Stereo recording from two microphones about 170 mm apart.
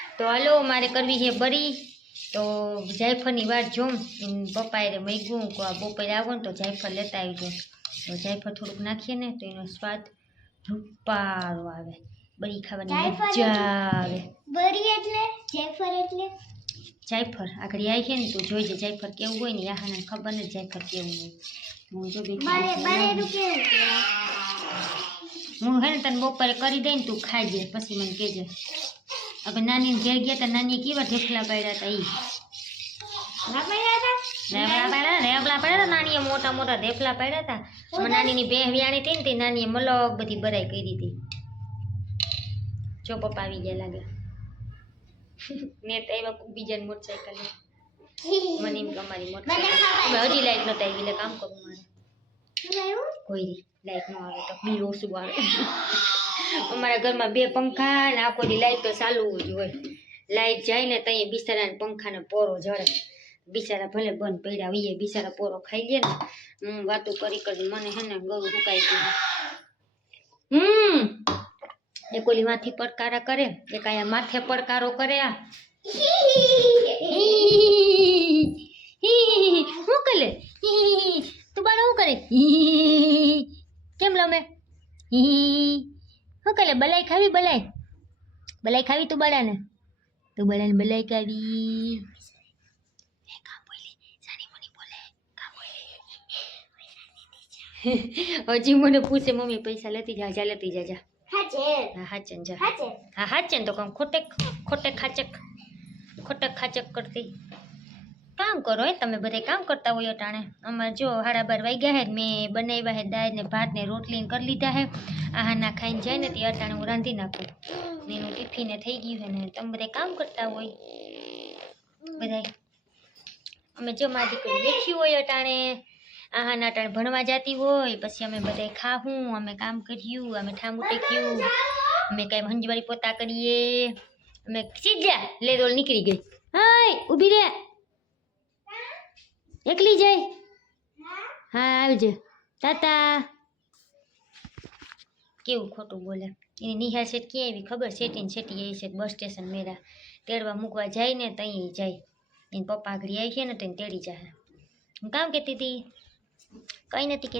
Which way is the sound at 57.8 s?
10° left (ahead or behind).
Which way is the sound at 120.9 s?
50° left (ahead or behind).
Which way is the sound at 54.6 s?
5° left (ahead or behind).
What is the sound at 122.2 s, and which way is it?
Speech, 5° right (ahead or behind).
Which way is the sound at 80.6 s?
30° right (ahead or behind).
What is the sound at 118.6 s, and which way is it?
Speech, 5° right (ahead or behind).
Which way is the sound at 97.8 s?
25° right (ahead or behind).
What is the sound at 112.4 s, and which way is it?
Speech, centre (ahead or behind).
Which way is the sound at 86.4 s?
20° right (ahead or behind).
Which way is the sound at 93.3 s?
Centre (ahead or behind).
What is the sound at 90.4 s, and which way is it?
Speech, 20° right (ahead or behind).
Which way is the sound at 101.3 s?
20° right (ahead or behind).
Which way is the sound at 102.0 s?
Centre (ahead or behind).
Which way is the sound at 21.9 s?
15° right (ahead or behind).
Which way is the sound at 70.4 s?
10° left (ahead or behind).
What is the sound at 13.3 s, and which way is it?
Speech, centre (ahead or behind).